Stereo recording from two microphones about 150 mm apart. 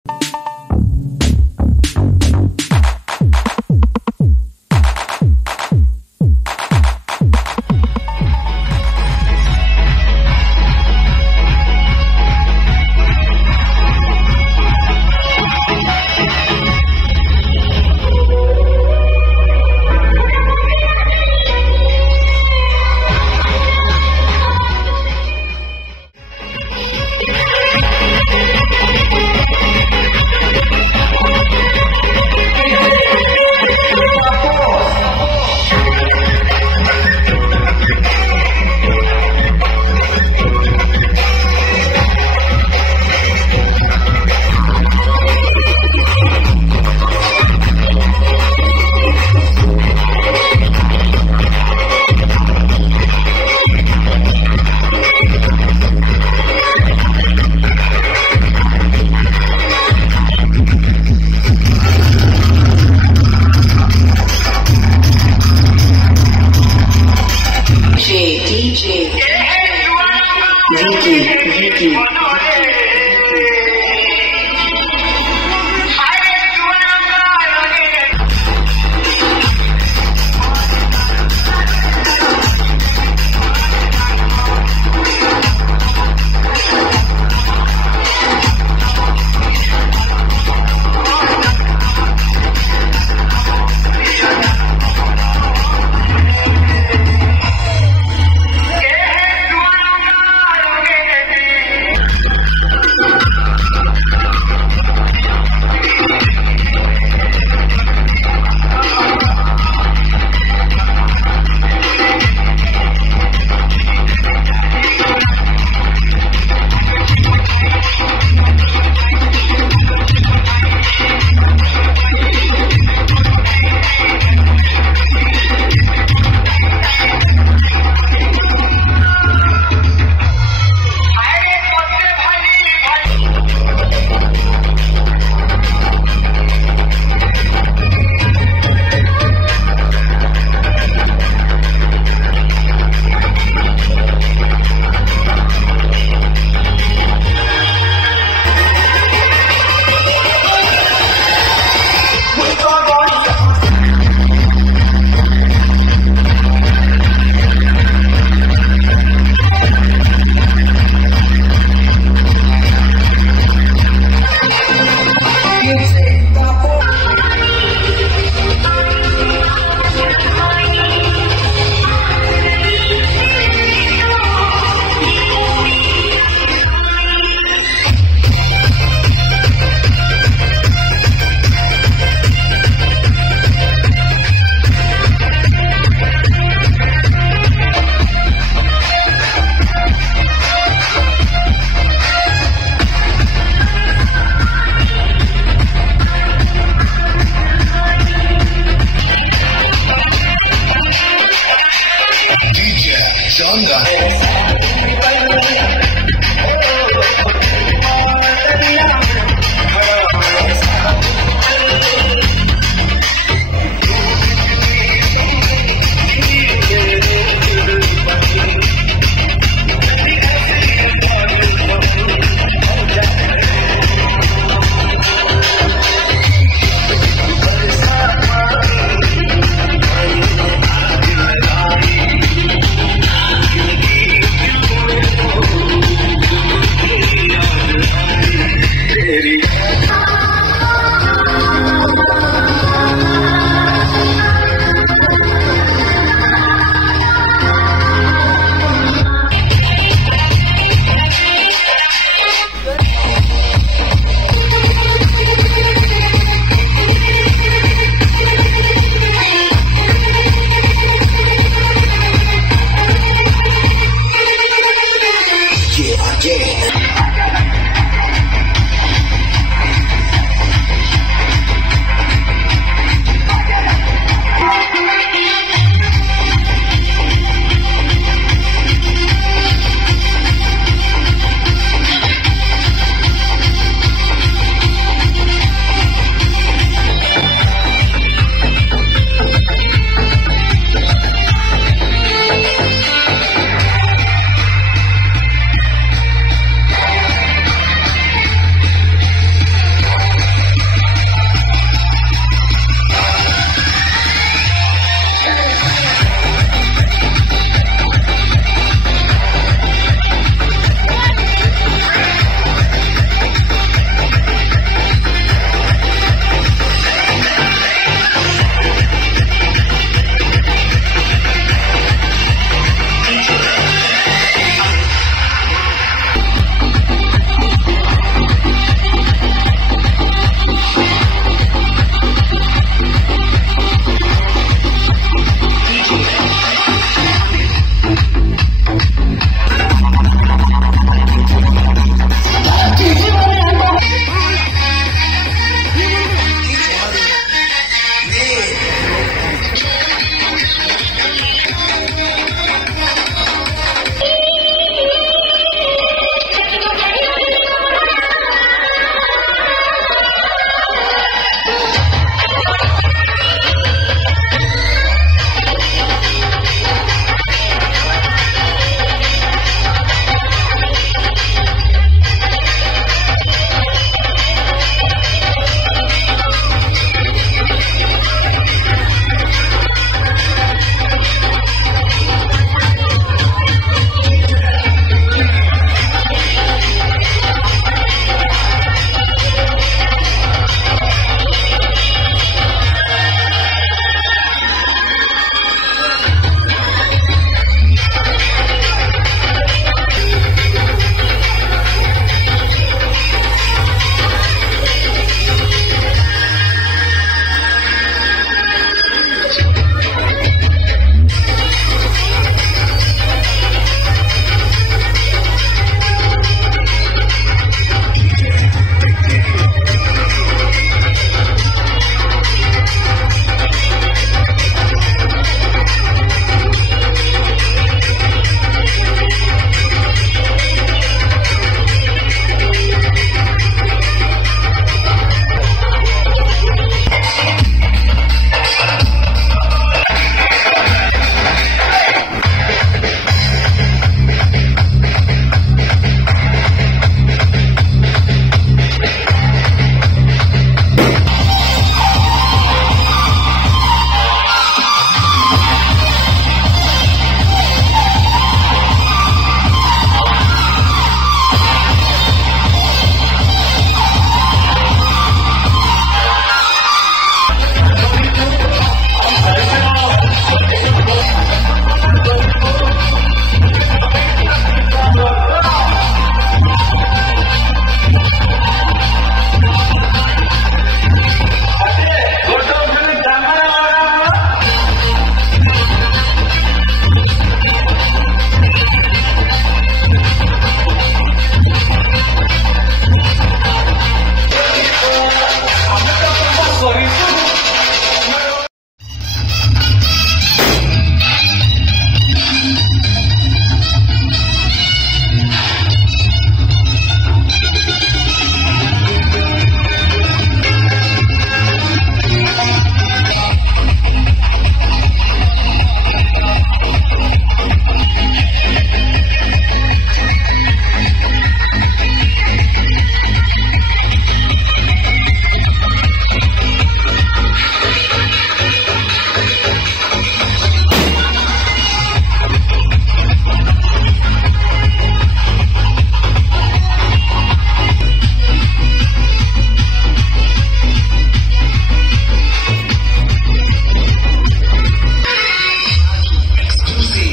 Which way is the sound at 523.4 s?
90° left.